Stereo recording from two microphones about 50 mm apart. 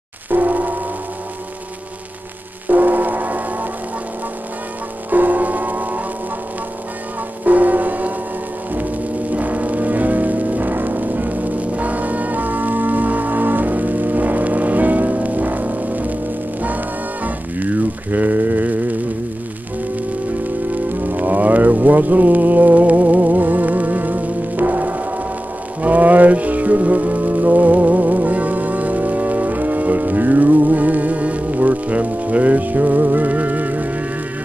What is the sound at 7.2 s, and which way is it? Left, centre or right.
Music, right.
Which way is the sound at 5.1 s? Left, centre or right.
Right.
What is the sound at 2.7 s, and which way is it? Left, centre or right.
Gong, right.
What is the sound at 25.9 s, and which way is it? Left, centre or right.
Music, right.